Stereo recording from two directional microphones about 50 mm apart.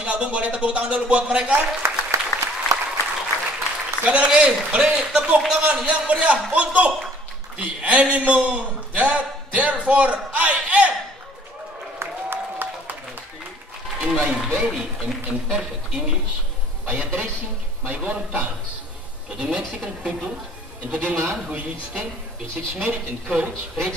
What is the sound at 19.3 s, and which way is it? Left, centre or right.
Speech, centre.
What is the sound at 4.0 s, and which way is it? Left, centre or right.
A man's voice, right.